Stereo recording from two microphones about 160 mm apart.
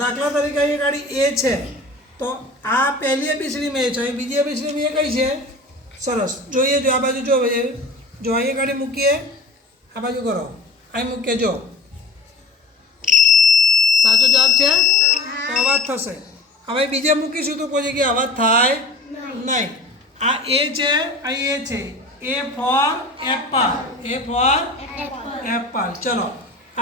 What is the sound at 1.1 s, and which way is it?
A woman's voice, 20° left (ahead or behind).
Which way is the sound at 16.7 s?
40° right (ahead or behind).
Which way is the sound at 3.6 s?
Centre (ahead or behind).